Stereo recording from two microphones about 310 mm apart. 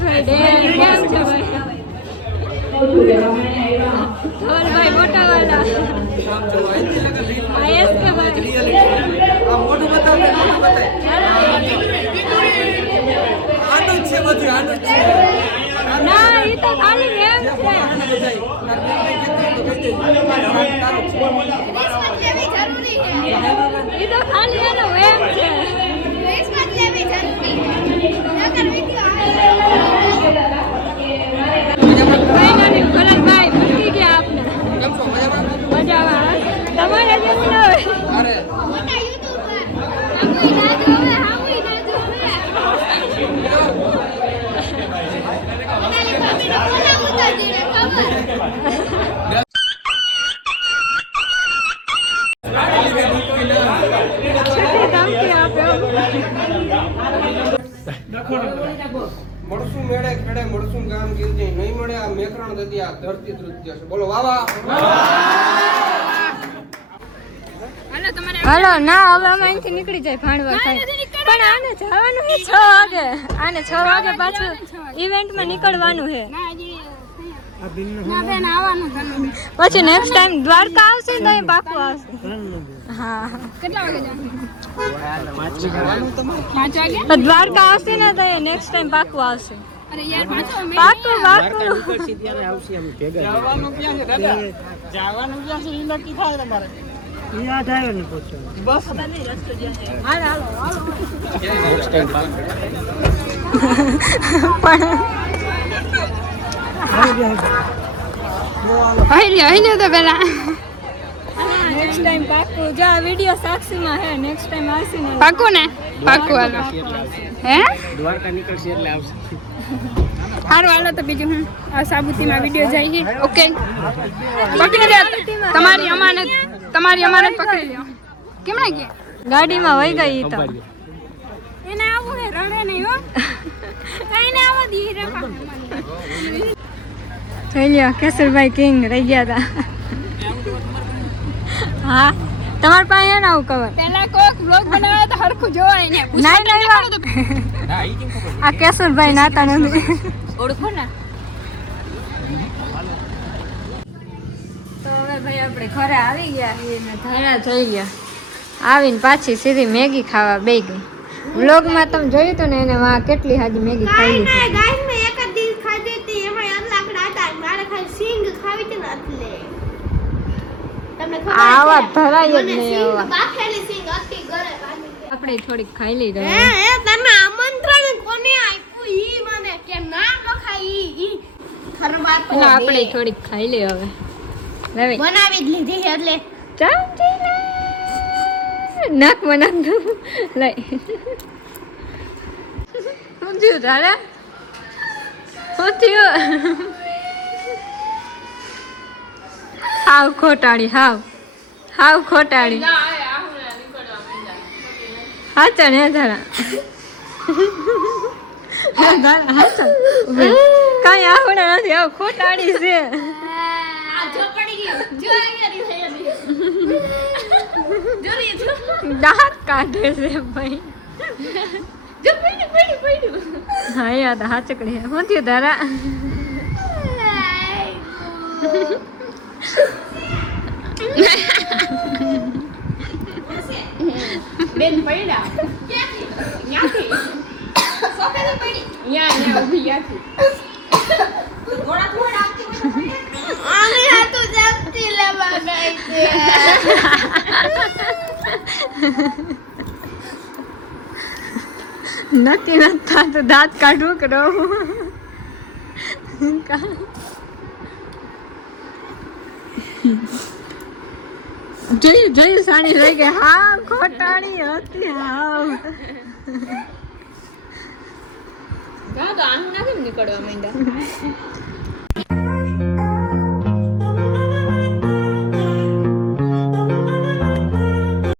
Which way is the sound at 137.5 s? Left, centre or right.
Centre.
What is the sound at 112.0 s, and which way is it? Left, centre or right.
Speech, left.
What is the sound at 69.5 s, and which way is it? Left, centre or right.
A woman's voice, left.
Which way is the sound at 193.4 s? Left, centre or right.
Centre.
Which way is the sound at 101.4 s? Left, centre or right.
Left.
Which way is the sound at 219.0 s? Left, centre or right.
Centre.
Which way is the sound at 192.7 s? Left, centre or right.
Centre.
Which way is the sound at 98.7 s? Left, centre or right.
Left.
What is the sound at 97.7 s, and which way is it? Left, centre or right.
Speech, centre.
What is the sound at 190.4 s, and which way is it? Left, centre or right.
A woman's voice, centre.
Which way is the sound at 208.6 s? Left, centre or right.
Centre.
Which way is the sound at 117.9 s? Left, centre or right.
Left.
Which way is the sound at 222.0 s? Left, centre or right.
Right.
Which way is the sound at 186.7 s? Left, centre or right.
Centre.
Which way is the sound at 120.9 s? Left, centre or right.
Centre.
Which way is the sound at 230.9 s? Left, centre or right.
Right.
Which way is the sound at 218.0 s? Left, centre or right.
Right.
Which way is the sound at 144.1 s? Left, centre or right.
Left.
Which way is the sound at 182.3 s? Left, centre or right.
Centre.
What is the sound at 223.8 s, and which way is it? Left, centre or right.
A woman's voice, centre.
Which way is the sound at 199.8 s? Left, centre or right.
Centre.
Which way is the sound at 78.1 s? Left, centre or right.
Centre.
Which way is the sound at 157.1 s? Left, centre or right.
Left.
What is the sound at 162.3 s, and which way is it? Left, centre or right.
Children playing, centre.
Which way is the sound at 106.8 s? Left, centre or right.
Centre.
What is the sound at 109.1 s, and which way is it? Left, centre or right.
A woman's voice, centre.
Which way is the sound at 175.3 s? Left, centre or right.
Centre.